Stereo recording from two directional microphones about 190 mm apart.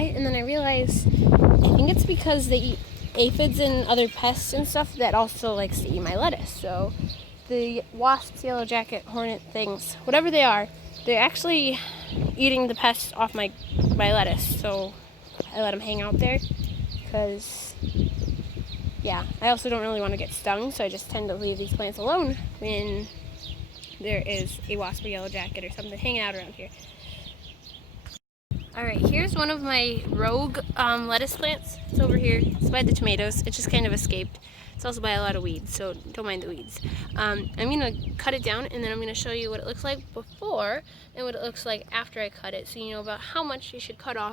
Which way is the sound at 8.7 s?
5° left (ahead or behind).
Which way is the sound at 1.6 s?
20° left (ahead or behind).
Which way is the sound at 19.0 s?
15° left (ahead or behind).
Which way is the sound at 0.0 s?
10° left (ahead or behind).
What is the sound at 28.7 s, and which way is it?
Speech, 5° left (ahead or behind).